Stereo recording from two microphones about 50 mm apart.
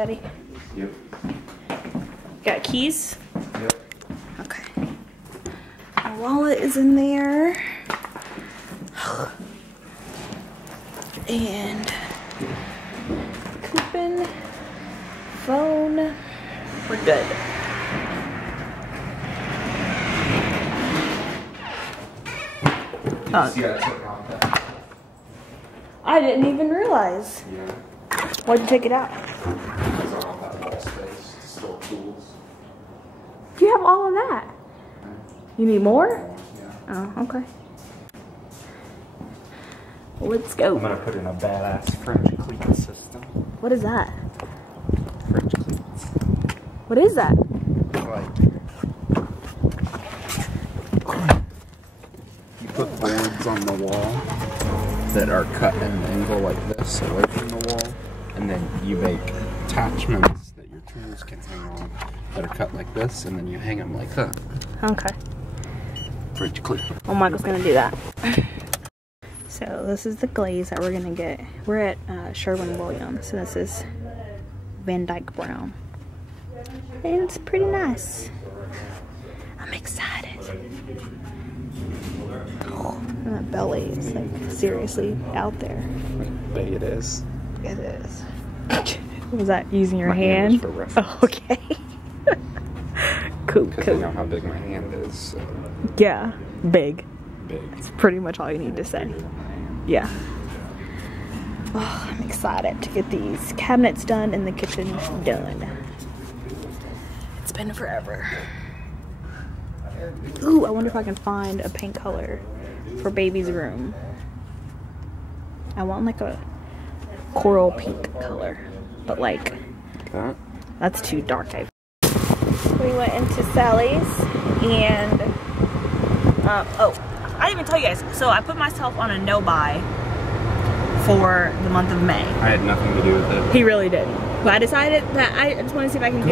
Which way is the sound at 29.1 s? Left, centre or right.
Left.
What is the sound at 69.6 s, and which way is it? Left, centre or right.
A woman's voice, centre.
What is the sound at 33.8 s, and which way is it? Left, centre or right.
A woman's voice, left.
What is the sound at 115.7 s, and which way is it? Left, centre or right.
Speech, right.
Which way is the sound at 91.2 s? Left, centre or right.
Centre.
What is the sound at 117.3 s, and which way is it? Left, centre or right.
Speech, right.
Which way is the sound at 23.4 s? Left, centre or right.
Centre.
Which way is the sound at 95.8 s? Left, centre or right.
Right.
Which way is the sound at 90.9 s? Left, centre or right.
Right.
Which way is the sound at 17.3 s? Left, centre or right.
Centre.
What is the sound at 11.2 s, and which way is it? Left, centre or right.
Speech, centre.